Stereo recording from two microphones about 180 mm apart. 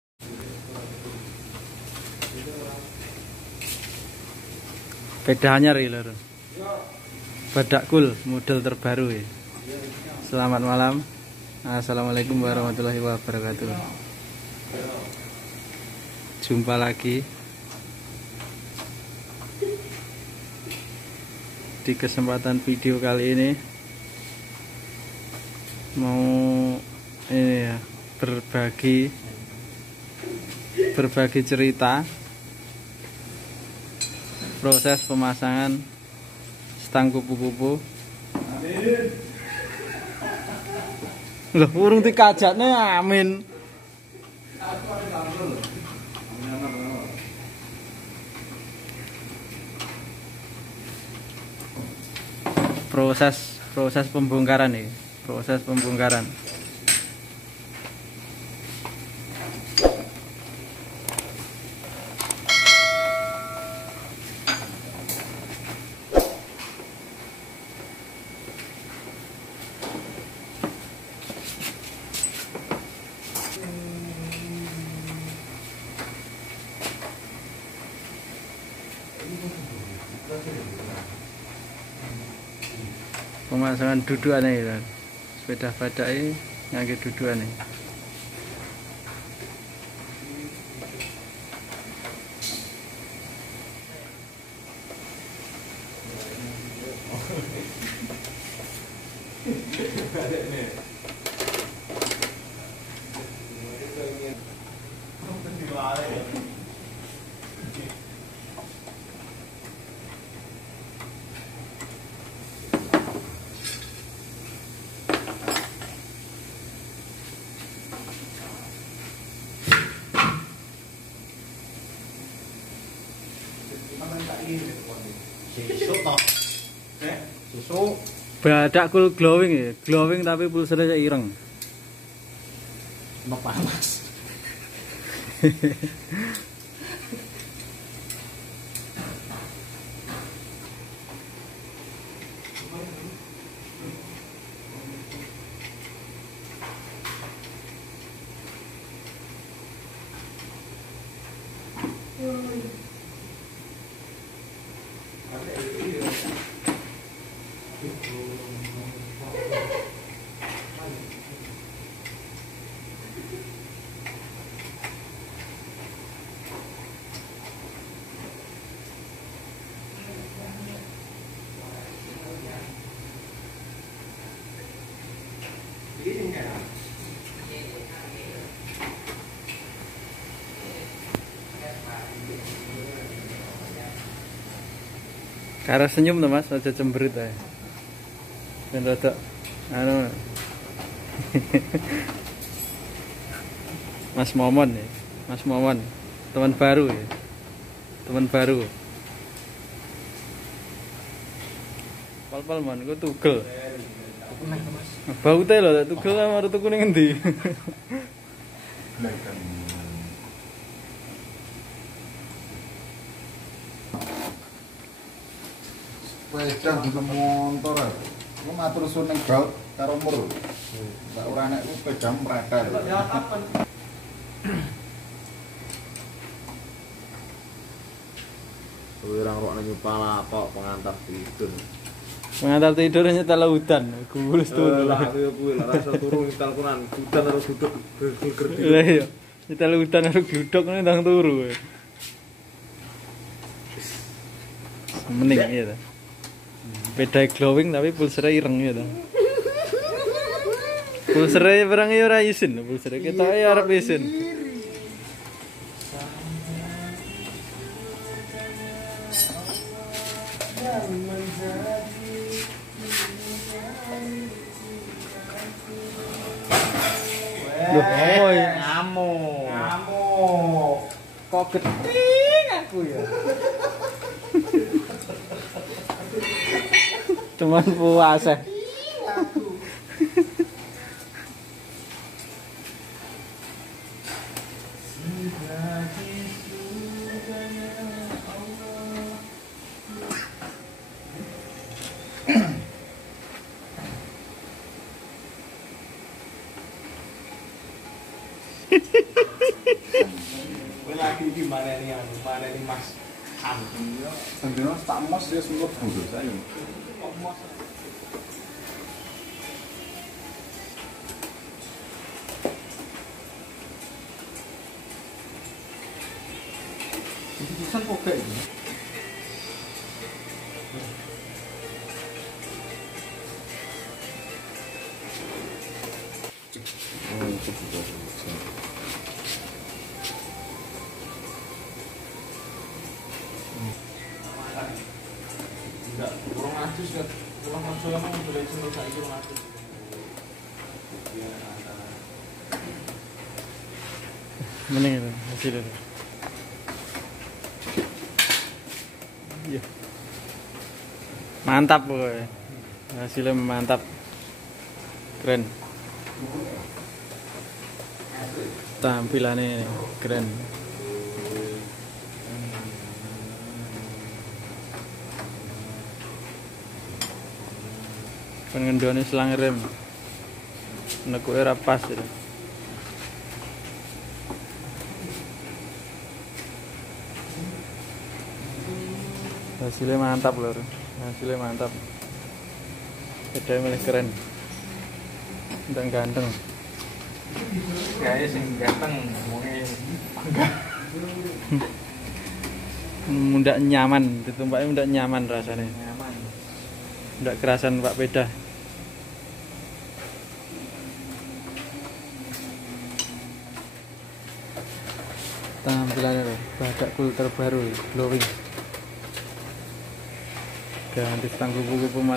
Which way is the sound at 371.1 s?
Centre (ahead or behind).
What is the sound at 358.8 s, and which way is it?
Speech, 30° right (ahead or behind).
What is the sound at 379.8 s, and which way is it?
Speech, 15° left (ahead or behind).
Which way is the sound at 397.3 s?
Centre (ahead or behind).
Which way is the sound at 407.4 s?
25° left (ahead or behind).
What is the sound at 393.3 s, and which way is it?
A man's voice, centre (ahead or behind).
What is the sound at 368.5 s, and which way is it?
Speech, centre (ahead or behind).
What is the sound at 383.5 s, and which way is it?
Speech, 5° left (ahead or behind).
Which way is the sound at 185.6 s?
10° right (ahead or behind).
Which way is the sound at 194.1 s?
Centre (ahead or behind).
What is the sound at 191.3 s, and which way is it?
Speech, 15° right (ahead or behind).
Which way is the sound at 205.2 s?
5° right (ahead or behind).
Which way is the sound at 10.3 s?
15° right (ahead or behind).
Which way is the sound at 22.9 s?
10° right (ahead or behind).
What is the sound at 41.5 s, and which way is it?
Speech, 5° right (ahead or behind).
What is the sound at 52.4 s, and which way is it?
Speech, 5° left (ahead or behind).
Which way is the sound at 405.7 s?
25° left (ahead or behind).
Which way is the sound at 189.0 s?
20° right (ahead or behind).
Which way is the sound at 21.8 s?
10° right (ahead or behind).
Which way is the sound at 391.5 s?
5° left (ahead or behind).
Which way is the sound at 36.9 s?
Centre (ahead or behind).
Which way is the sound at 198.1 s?
5° right (ahead or behind).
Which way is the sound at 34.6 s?
Centre (ahead or behind).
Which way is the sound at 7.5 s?
10° right (ahead or behind).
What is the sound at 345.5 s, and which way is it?
Speech, 10° right (ahead or behind).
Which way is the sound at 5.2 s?
10° right (ahead or behind).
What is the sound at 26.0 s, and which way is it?
Speech, 5° right (ahead or behind).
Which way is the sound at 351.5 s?
5° right (ahead or behind).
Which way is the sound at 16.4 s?
Centre (ahead or behind).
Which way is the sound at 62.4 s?
Centre (ahead or behind).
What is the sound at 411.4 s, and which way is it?
Speech, 10° left (ahead or behind).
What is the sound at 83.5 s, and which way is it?
Speech, centre (ahead or behind).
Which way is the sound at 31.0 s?
10° right (ahead or behind).